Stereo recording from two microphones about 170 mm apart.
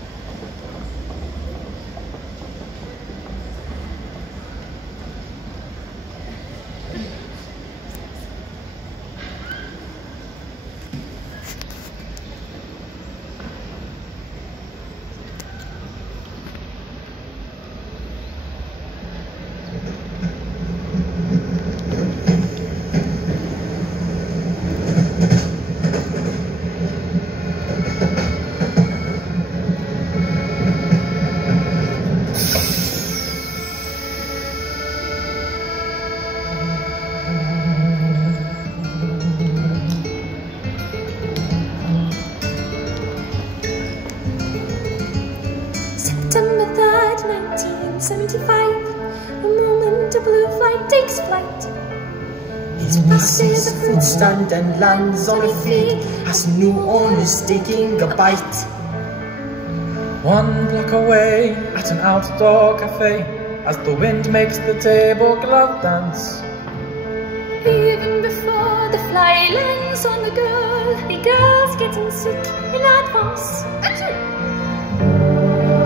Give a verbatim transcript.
September third, nineteen seventy-five, the moment a blue flight takes flight. It passes a fruit stand and lands on a fig as new owners taking a bite. One block away at an outdoor cafe, as the wind makes the tablecloth dance. Even before the fly lands on the girl, the girl's getting sick in advance.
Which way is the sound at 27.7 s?
65° right (ahead or behind).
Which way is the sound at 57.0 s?
80° right.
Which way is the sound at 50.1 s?
75° right (ahead or behind).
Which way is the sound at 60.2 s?
70° right (ahead or behind).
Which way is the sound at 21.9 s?
65° right (ahead or behind).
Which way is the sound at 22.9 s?
65° right (ahead or behind).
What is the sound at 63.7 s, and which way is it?
Music, 60° right (ahead or behind).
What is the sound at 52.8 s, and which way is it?
Music, 75° right (ahead or behind).